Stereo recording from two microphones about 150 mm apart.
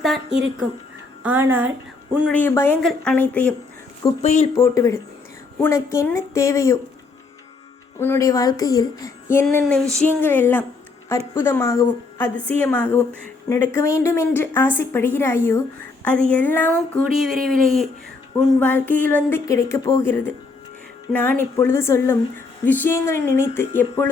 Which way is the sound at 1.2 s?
10° right (ahead or behind).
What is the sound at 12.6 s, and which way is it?
A woman's voice, 10° left (ahead or behind).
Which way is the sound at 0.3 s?
35° left (ahead or behind).